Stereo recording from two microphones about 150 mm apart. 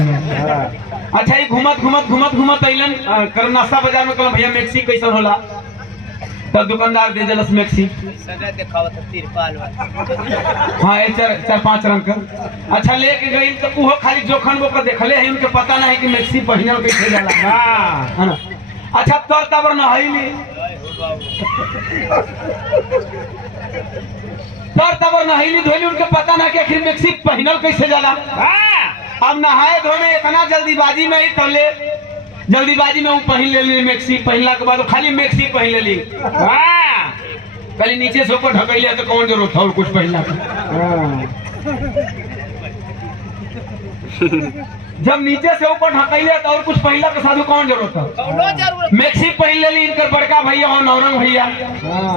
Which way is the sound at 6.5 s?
30° left (ahead or behind).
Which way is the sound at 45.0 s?
35° left (ahead or behind).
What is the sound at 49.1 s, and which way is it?
A man's voice, 35° left (ahead or behind).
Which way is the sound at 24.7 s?
35° left (ahead or behind).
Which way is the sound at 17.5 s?
35° left (ahead or behind).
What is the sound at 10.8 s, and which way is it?
A man's voice, 35° left (ahead or behind).